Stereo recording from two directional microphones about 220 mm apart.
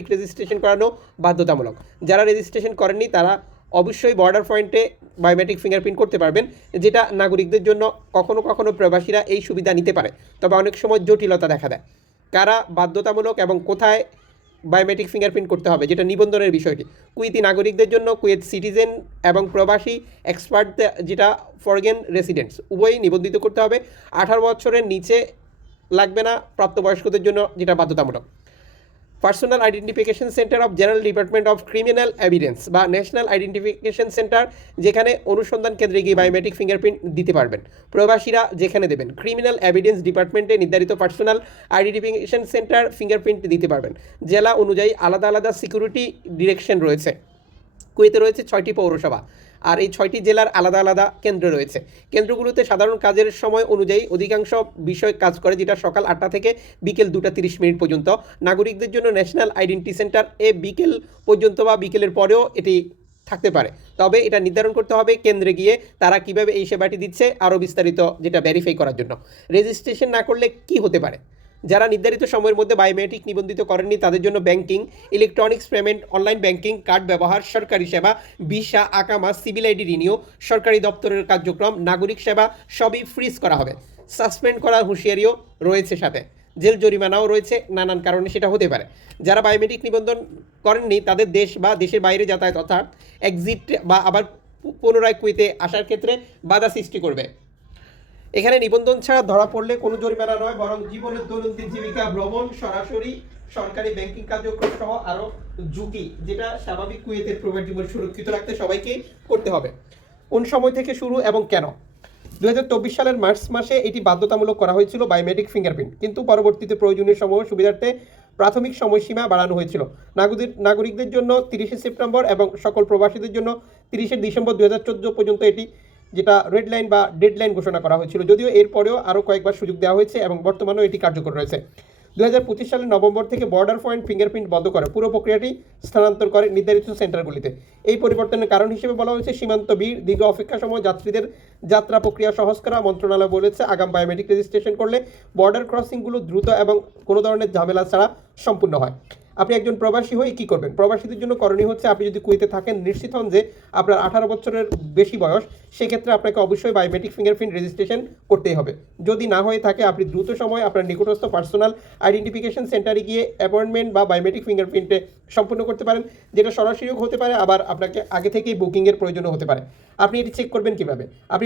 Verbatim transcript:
Registration করানো বাধ্যতামূলক। যারা রেজিস্ট্রেশন করেননি তারা অবশ্যই বর্ডার পয়েন্টে বায়োমেট্রিক ফিঙ্গারপ্রিন্ট করতে পারবেন, যেটা নাগরিকদের জন্য কখনো কখনো প্রবাসীরা এই সুবিধা নিতে পারে, তবে অনেক সময় জটিলতা দেখা দেয়। কারা বাধ্যতামূলক এবং কোথায় বায়োমেট্রিক ফিঙ্গারপ্রিন্ট করতে হবে যেটা নিবন্ধনের বিষয়টি, কুয়েতি নাগরিকদের জন্য কুয়েত সিটিজেন এবং প্রবাসী এক্সপার্ট যেটা ফরেন রেসিডেন্টস উভয়ই নিবন্ধিত করতে হবে। আঠারো বছরের নিচে লাগবে না, প্রাপ্তবয়স্কদের জন্য যেটা বাধ্যতামূলক। Personal identification centre of general department of criminal evidence বা ন্যাশনাল আইডেন্টিফিকেশন সেন্টার, যেখানে অনুসন্ধান কেন্দ্রে গিয়ে বায়োমেট্রিক ফিঙ্গারপ্রিন্ট দিতে পারবেন প্রবাসীরা যেখানে দেবেন। ক্রিমিনাল এভিডেন্স ডিপার্টমেন্টে নির্ধারিত পার্সোনাল আইডেন্টিফিকেশন সেন্টার ফিঙ্গারপ্রিন্ট দিতে পারবেন। জেলা অনুযায়ী আলাদা আলাদা সিকিউরিটি ডিরেকশন রয়েছে। কুয়েতে রয়েছে ছয়টি পৌরসভা, আর এই ছয়টি জেলার আলাদা আলাদা কেন্দ্র রয়েছে। কেন্দ্রগুলোতে সাধারণ কাজের সময় অনুযায়ী অধিকাংশ বিষয় কাজ করে, যেটা সকাল আটটা থেকে বিকেল দুটা তিরিশ মিনিট পর্যন্ত। নাগরিকদের জন্য ন্যাশনাল আইডেন্টি সেন্টার এ বিকেল পর্যন্ত বা বিকেলের পরেও এটি থাকতে পারে, তবে এটা নির্ধারণ করতে হবে কেন্দ্রে গিয়ে তারা কিভাবে এই সেবাটি দিচ্ছে আরও বিস্তারিত যেটা ভেরিফাই করার জন্য। রেজিস্ট্রেশন না করলে কি হতে পারে? যারা নির্ধারিত সময়ের মধ্যে বায়োমেট্রিক নিবন্ধিত করেননি তাদের জন্য banking, electronics payment, online banking, card ব্যবহার, সরকারি সেবা, ভিসা, আকামা, সিভিল আইডি রিনিউ, সরকারি দপ্তরের কার্যক্রম, নাগরিক সেবা সবই ফ্রিজ করা হবে। সাসপেন্ড করার হুঁশিয়ারিও রয়েছে, সাথে জেল জরিমানাও রয়েছে, নানান কারণে সেটা হতে পারে। যারা বায়োমেট্রিক নিবন্ধন করেননি তাদের দেশ বা দেশের বাইরে যাতায়াত অর্থাৎ এক্সিট বা আবার পুনরায় কুয়েতে আসার ক্ষেত্রে বাধা সৃষ্টি করবে। এখানে নিবন্ধন ছাড়া ধরা পড়লে কোনো জরিমানা নয়, বরং জীবনের দৈনন্দিন জীবিকা, ভ্রমণ, সরাসরি সরকারি ব্যাংকিং কার্যক্রম সহ আরও ঝুঁকি যেটা স্বাভাবিক কুয়েতের প্রবাসী জীবন সুরক্ষিত রাখতে সবাইকে করতে হবে। কোন সময় থেকে শুরু এবং কেন? দু হাজার চব্বিশ সালের মার্চ মাসে এটি বাধ্যতামূলক করা হয়েছিল বায়োমেট্রিক ফিঙ্গারপ্রিন্ট, কিন্তু পরবর্তীতে প্রয়োজনীয় সময় সুবিধার্থে প্রাথমিক সময়সীমা বাড়ানো হয়েছিল। নাগরিক নাগরিকদের জন্য তিরিশে সেপ্টেম্বর এবং সকল প্রবাসীদের জন্য তিরিশে ডিসেম্বর দু হাজার চোদ্দো পর্যন্ত এটি যেটা রেড লাইন বা ডেডলাইন ঘোষণা করা হয়েছিল, যদিও এরপরেও আরও কয়েকবার সুযোগ দেওয়া হয়েছে এবং বর্তমানেও এটি কার্যকর রয়েছে। দু হাজার পঁচিশ সালের নভেম্বর থেকে বর্ডার পয়েন্ট ফিঙ্গারপ্রিন্ট বন্ধ করে পুরো প্রক্রিয়াটি স্থানান্তর করে নির্ধারিত সেন্টারগুলিতে। এই পরিবর্তনের কারণ হিসেবে বলা হয়েছে সীমান্ত ভিড়, দীর্ঘ অপেক্ষা সময়, যাত্রীদের যাত্রা প্রক্রিয়া সহজ করা। মন্ত্রণালয় বলেছে আগাম বায়োমেট্রিক রেজিস্ট্রেশন করলে বর্ডার ক্রসিংগুলো দ্রুত এবং কোনো ধরনের ঝামেলা ছাড়া সম্পূর্ণ হয়। আপনি একজন প্রবাসী হয়ে কী করবেন? প্রবাসীদের জন্য করণীয় হচ্ছে, আপনি যদি কুয়েতে থাকেন, নিশ্চিত হন যে আপনার আঠারো বছরের বেশি বয়স, সেক্ষেত্রে আপনাকে অবশ্যই বায়োমেট্রিক ফিঙ্গারপ্রিন্ট রেজিস্ট্রেশন করতেই হবে। যদি না হয়ে থাকে আপনি দ্রুত সময় আপনার নিকটস্থ পার্সোনাল আইডেন্টিফিকেশন সেন্টারে গিয়ে অ্যাপয়েন্টমেন্ট বা বায়োমেট্রিক ফিঙ্গারপ্রিন্টে সম্পূর্ণ করতে পারেন, যেটা সরাসরিও হতে পারে, আবার আপনাকে আগে থেকেই বুকিংয়ের প্রয়োজনও হতে পারে। আপনি এটি চেক করবেন কীভাবে? আপনি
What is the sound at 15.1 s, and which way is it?
Speech, 25° right (ahead or behind).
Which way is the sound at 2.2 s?
20° right (ahead or behind).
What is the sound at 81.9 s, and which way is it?
Speech, 25° right (ahead or behind).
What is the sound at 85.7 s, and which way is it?
Speech, 25° right (ahead or behind).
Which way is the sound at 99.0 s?
15° right (ahead or behind).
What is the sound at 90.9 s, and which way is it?
Speech, 25° right (ahead or behind).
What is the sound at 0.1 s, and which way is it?
Speech, 25° right (ahead or behind).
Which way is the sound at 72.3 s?
30° right (ahead or behind).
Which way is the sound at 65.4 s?
25° right (ahead or behind).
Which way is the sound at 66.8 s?
25° right (ahead or behind).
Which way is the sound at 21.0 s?
25° right (ahead or behind).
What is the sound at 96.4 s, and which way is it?
Speech, 45° right (ahead or behind).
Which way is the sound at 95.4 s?
25° right (ahead or behind).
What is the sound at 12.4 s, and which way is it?
Speech, 25° right (ahead or behind).